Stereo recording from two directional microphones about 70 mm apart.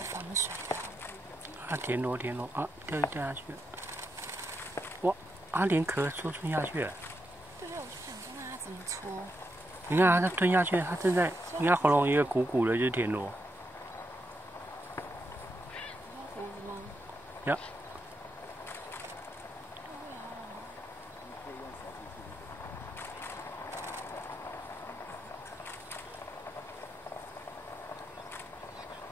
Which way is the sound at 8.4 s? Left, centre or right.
Right.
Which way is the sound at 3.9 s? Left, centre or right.
Right.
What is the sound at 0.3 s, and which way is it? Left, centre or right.
Speech, right.